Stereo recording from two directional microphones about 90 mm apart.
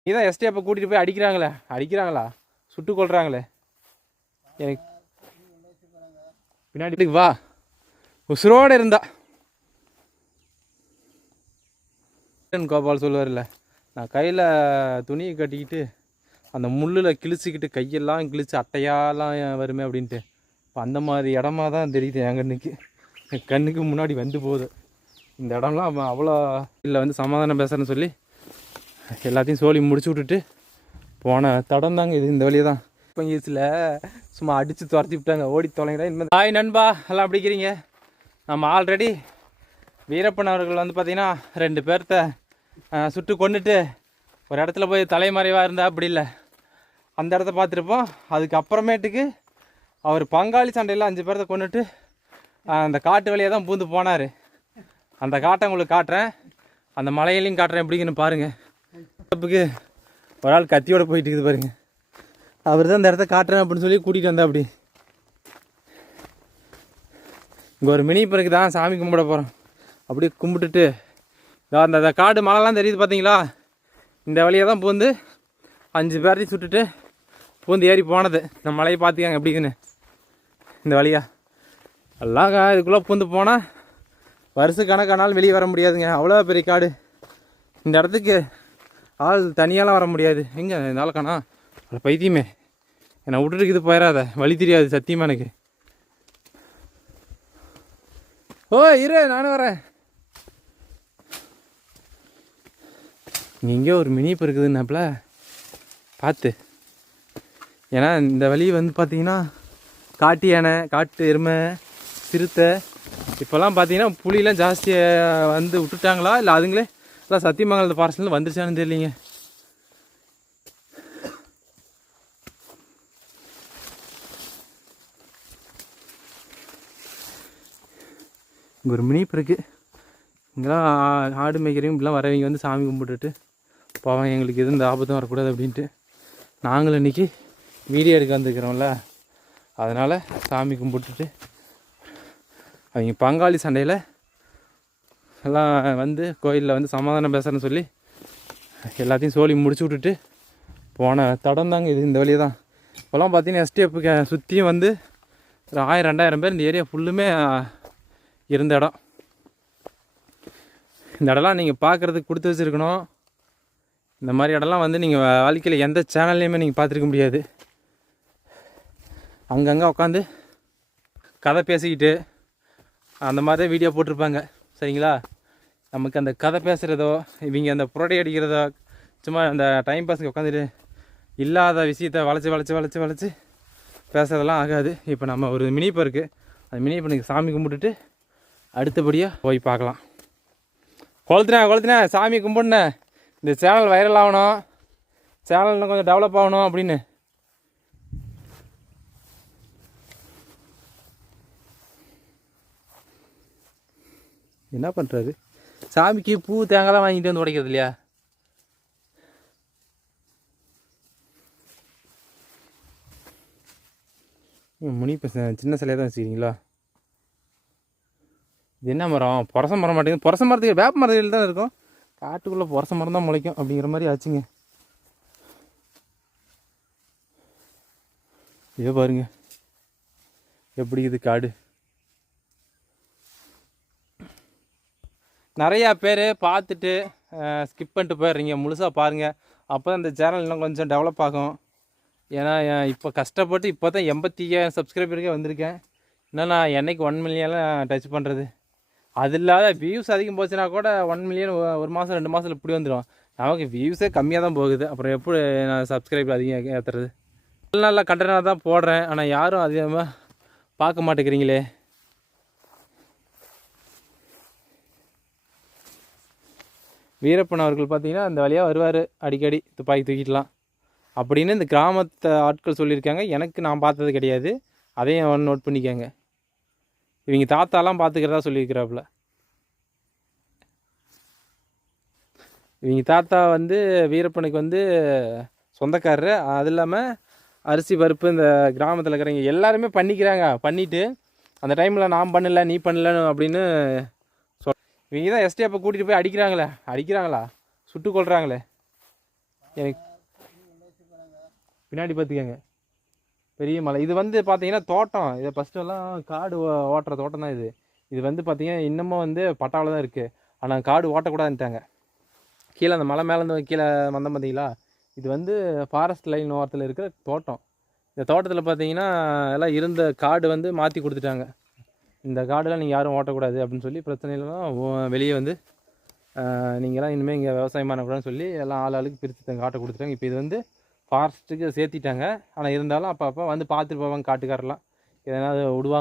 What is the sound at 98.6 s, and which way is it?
Speech, 40° right (ahead or behind).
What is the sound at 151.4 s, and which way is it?
Speech, 40° right (ahead or behind).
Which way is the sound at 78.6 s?
15° left (ahead or behind).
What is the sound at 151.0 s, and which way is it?
Speech, 20° right (ahead or behind).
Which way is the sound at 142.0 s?
5° right (ahead or behind).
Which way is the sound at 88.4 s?
25° left (ahead or behind).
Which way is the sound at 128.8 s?
25° left (ahead or behind).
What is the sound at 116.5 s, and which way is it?
Speech, 20° left (ahead or behind).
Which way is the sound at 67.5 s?
40° right (ahead or behind).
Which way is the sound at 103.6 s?
35° right (ahead or behind).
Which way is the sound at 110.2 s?
25° left (ahead or behind).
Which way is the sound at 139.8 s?
5° right (ahead or behind).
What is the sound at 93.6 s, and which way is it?
Speech, 20° right (ahead or behind).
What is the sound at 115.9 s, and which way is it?
Speech, centre (ahead or behind).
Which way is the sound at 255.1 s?
15° left (ahead or behind).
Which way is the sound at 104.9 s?
15° right (ahead or behind).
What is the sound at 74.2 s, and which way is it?
Speech, 20° left (ahead or behind).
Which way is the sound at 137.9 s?
55° right (ahead or behind).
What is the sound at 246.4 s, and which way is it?
Speech, 5° right (ahead or behind).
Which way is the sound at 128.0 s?
25° right (ahead or behind).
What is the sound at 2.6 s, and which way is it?
Speech, 15° right (ahead or behind).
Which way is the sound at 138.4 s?
40° right (ahead or behind).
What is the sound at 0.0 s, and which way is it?
Speech, 5° right (ahead or behind).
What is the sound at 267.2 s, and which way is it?
Speech, 10° left (ahead or behind).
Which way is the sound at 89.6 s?
25° left (ahead or behind).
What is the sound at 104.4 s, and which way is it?
Speech, centre (ahead or behind).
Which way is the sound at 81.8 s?
15° left (ahead or behind).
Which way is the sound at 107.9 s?
Centre (ahead or behind).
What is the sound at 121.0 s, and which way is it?
Cough, 25° right (ahead or behind).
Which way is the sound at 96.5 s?
30° right (ahead or behind).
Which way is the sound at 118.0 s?
10° right (ahead or behind).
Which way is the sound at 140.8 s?
25° right (ahead or behind).